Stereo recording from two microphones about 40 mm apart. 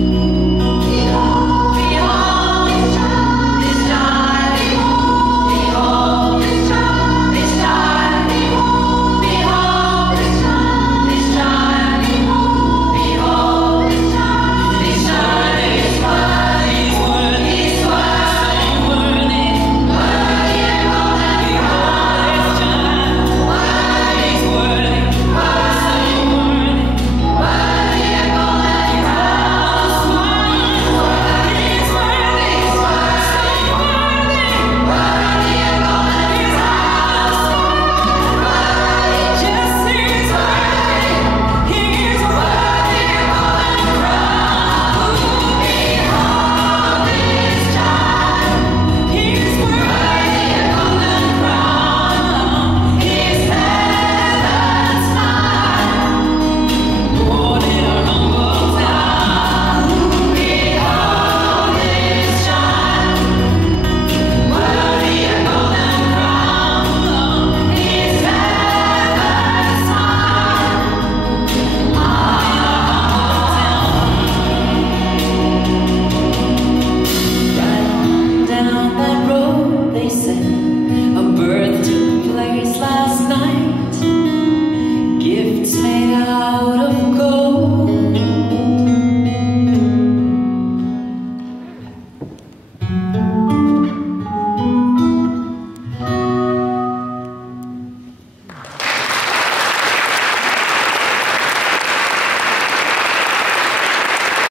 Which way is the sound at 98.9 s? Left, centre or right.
Left.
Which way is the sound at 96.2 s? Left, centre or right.
Centre.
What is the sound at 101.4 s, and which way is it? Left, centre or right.
Applause, centre.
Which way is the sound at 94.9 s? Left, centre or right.
Left.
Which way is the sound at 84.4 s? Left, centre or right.
Centre.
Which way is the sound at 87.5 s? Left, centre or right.
Right.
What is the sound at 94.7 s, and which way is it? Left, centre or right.
Music, centre.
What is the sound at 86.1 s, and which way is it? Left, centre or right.
Music, right.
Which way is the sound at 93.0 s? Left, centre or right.
Centre.